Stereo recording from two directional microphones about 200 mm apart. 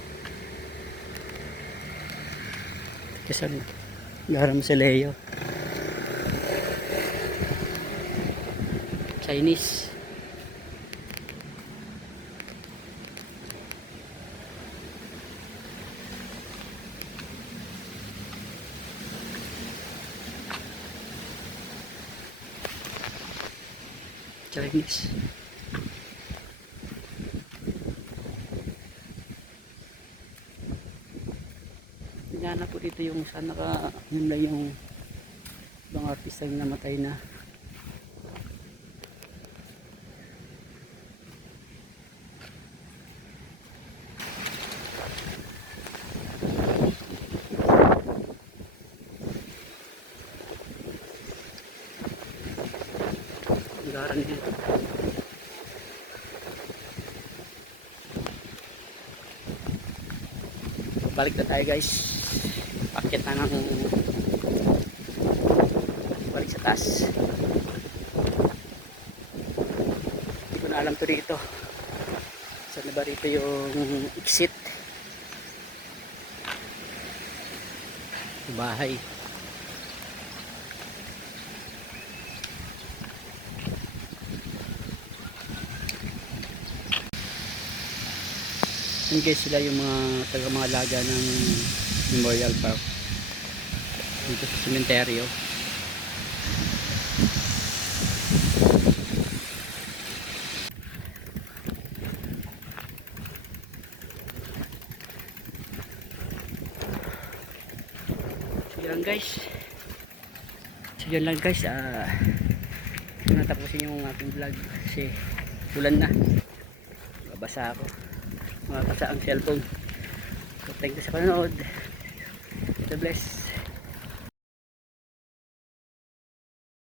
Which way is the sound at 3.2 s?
5° left (ahead or behind).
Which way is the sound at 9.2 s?
5° right (ahead or behind).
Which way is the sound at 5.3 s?
60° left (ahead or behind).